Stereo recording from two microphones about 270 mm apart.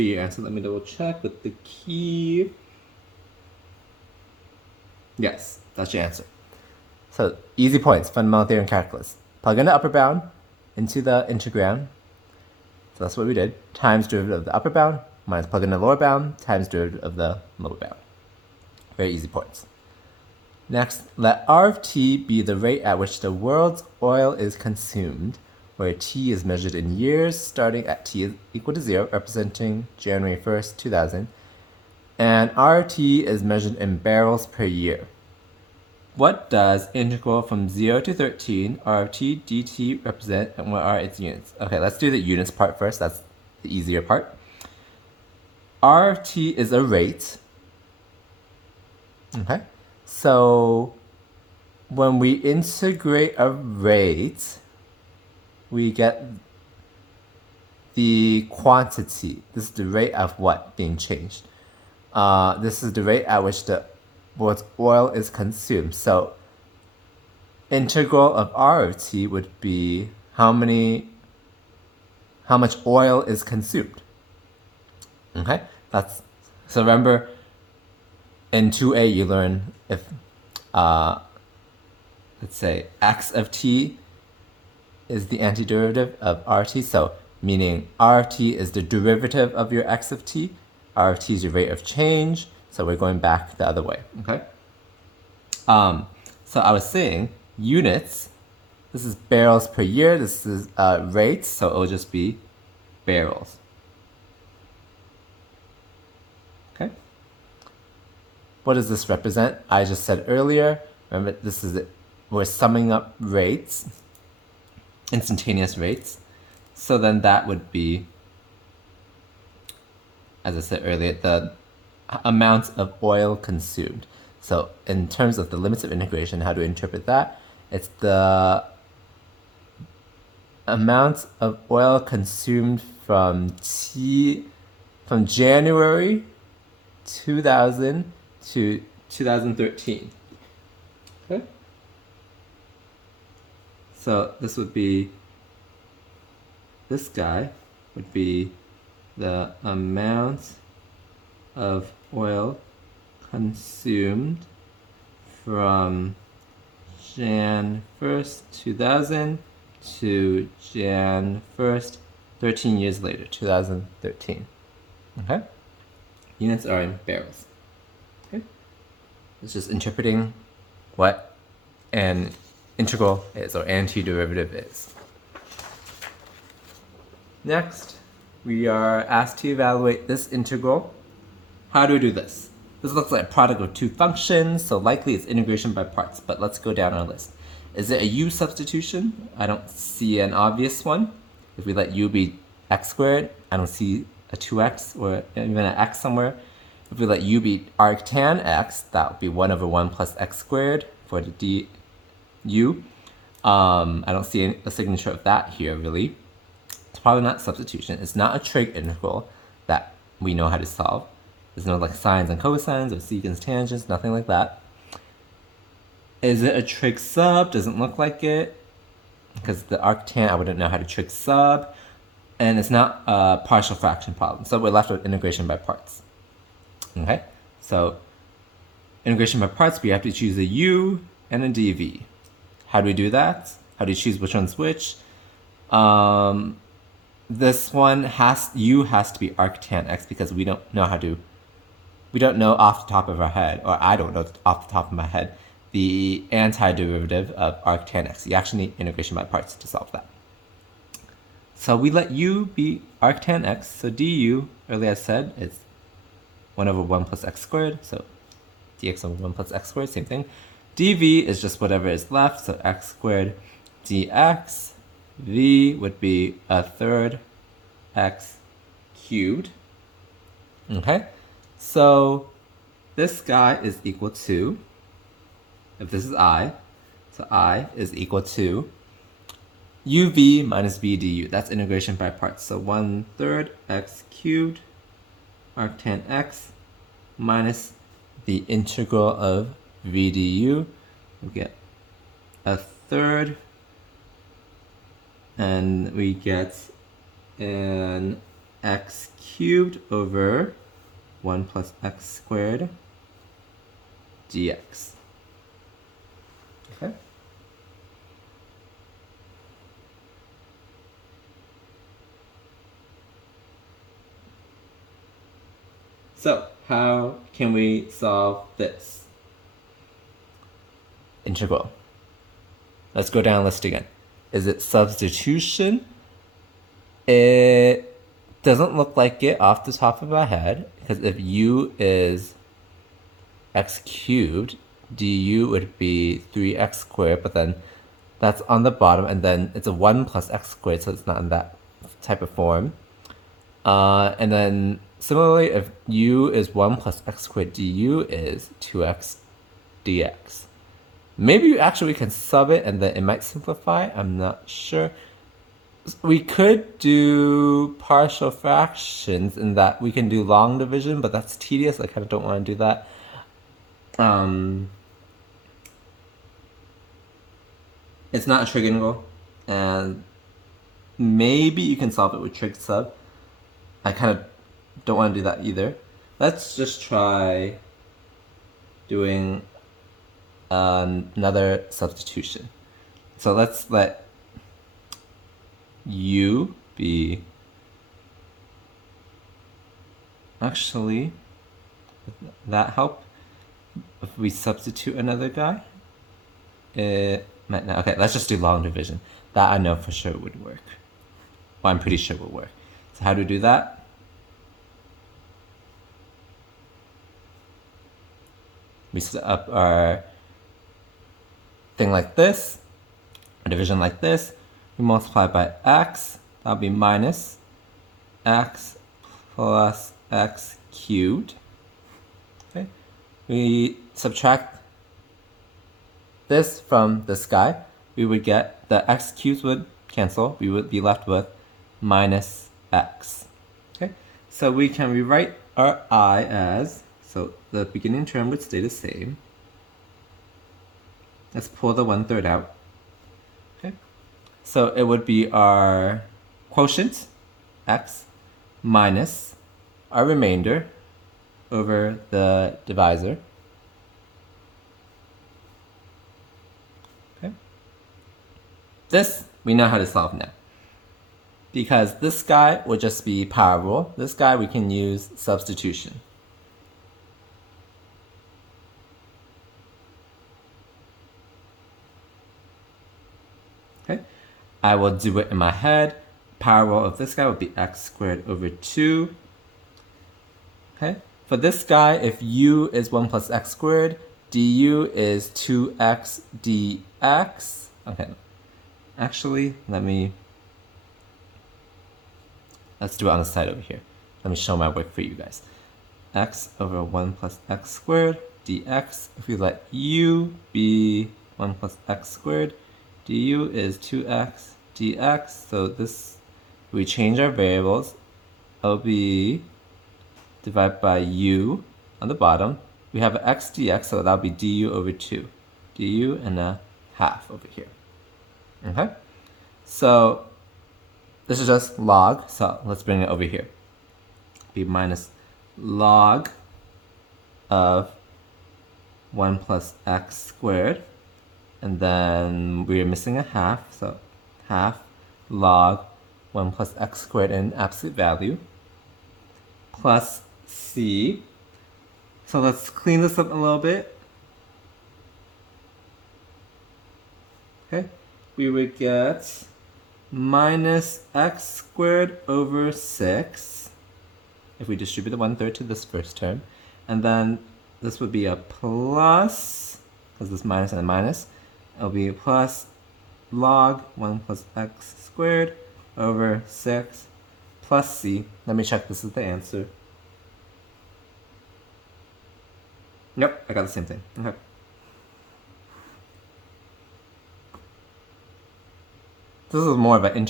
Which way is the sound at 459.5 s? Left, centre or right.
Centre.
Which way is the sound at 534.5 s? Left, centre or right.
Right.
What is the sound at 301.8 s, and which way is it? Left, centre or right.
Speech, right.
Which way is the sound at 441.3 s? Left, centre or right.
Right.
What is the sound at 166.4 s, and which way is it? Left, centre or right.
Speech, right.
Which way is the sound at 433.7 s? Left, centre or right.
Right.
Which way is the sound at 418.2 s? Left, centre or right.
Right.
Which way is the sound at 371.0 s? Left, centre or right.
Right.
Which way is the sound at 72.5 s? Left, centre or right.
Centre.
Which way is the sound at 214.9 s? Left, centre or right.
Right.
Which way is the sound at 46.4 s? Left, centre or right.
Centre.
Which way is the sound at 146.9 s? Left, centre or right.
Right.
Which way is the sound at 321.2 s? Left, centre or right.
Centre.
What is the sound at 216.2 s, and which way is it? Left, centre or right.
Speech, right.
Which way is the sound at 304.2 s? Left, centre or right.
Right.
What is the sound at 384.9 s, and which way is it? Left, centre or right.
Tick, right.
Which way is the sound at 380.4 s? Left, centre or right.
Right.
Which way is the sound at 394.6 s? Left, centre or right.
Right.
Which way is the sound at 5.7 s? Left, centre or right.
Right.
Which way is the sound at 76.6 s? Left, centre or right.
Centre.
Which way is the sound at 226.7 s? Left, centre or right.
Right.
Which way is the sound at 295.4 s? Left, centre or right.
Right.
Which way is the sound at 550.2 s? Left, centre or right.
Right.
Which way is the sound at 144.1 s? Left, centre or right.
Right.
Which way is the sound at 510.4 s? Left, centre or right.
Right.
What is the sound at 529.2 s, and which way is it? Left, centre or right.
Speech, right.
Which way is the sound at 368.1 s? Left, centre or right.
Right.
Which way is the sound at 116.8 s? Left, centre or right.
Right.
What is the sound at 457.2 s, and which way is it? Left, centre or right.
Speech, right.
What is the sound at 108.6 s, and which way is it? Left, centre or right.
Speech, centre.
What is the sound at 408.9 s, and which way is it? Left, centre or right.
Speech, right.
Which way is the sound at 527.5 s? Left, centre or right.
Right.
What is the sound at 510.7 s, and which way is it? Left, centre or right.
Speech, right.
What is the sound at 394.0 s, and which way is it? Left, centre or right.
Speech, right.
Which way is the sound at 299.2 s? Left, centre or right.
Right.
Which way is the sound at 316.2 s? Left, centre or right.
Right.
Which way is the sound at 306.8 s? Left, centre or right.
Centre.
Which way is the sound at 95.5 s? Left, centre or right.
Right.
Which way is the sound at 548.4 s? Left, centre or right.
Right.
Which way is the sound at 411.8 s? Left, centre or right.
Centre.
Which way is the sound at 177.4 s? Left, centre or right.
Centre.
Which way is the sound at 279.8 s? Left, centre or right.
Centre.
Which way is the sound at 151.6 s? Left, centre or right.
Right.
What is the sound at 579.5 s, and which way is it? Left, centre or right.
Speech, centre.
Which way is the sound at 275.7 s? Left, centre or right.
Right.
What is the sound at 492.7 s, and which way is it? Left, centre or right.
Speech, right.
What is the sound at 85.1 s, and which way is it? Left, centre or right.
Speech, centre.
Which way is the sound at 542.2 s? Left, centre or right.
Right.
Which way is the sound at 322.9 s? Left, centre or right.
Right.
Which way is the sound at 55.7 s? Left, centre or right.
Centre.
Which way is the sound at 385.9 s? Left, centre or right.
Right.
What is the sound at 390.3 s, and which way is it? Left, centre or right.
Speech, right.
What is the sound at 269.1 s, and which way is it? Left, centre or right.
Speech, right.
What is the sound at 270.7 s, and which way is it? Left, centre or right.
Speech, right.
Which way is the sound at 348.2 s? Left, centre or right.
Right.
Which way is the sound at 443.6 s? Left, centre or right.
Right.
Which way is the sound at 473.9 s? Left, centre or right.
Right.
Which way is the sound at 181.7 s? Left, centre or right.
Right.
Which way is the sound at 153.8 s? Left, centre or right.
Right.